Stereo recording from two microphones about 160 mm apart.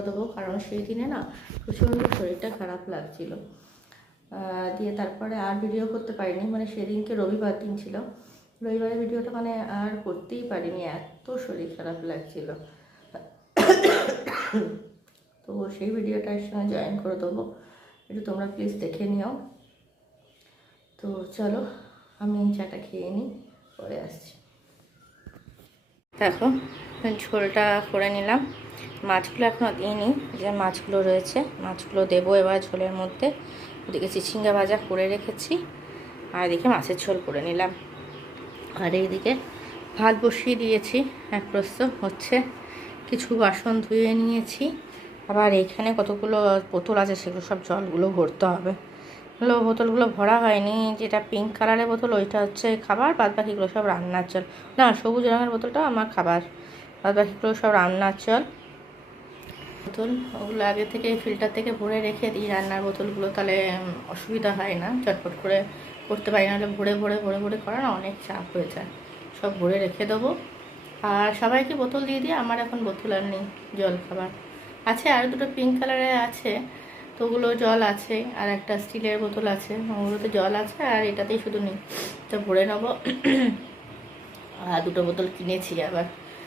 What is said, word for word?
দেবো, কারণ সেই দিনে না প্রচণ্ড শরীরটা খারাপ লাগছিল। দিয়ে তারপরে আর ভিডিও করতে পারিনি, মানে সেদিনকে রবিবার দিন ছিল, রবিবারের ভিডিওটা মানে আর করতেই পারিনি, এত শরীর খারাপ লাগছিল। তো সেই ভিডিওটা এর সঙ্গে জয়েন করে দেবো, একটু তোমরা প্লিজ দেখে নিও। তো চলো আমি চাটা খেয়ে নিই, পরে আসছি। দেখো ঝোলটা করে নিলাম, মাছগুলো এখনও দিইনি, যে মাছগুলো রয়েছে মাছগুলো দেবো এবার ঝোলের মধ্যে। ওদিকে চিচিঙ্গা ভাজা করে রেখেছি, আর এদিকে মাছের ঝোল করে নিলাম, আর এইদিকে ভাত বসিয়ে দিয়েছি। এক প্রস্ত হচ্ছে, কিছু বাসন ধুয়ে নিয়েছি, আবার এইখানে কতগুলো বোতল আছে সেগুলো সব জলগুলো ভরতে হবে। হলো বোতলগুলো ভরা হয়নি, যেটা পিঙ্ক কালারের বোতল ওইটা হচ্ছে খাবার, বাদ বাকিগুলো সব রান্নার জল। না, সবুজ রঙের বোতলটা আমার খাবার, বাদ বাকিগুলো সব রান্নার জল বোতল। ওগুলো আগে থেকে ফিল্টার থেকে ভরে রেখে দিই রান্নার বোতলগুলো, তাহলে অসুবিধা হয় না, চটপট করে করতে পারি, নাহলে ভরে ভরে ভরে ভরে করা না অনেক চাপ হয়ে যায়। সব ভরে রেখে দেবো, আর সবাইকে বোতল দিয়ে দিয়ে আমার এখন বোতল আর নেই জল খাবার। আছে আর দুটো পিঙ্ক কালারের আছে, তো ওগুলো জল আছে, আর একটা স্টিলের বোতল আছে, ওগুলোতে জল আছে, আর এটাতেই শুধু নেই, তো ভরে নেবো। আর দুটো বোতল কিনেছি আবার,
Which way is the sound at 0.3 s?
5° left (ahead or behind).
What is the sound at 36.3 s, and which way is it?
A woman's voice, 5° left (ahead or behind).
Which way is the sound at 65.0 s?
10° left (ahead or behind).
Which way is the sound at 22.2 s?
5° left (ahead or behind).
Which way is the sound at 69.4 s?
5° left (ahead or behind).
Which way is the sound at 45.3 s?
20° left (ahead or behind).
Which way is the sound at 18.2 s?
5° left (ahead or behind).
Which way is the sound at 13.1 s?
5° left (ahead or behind).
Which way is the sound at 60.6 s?
5° left (ahead or behind).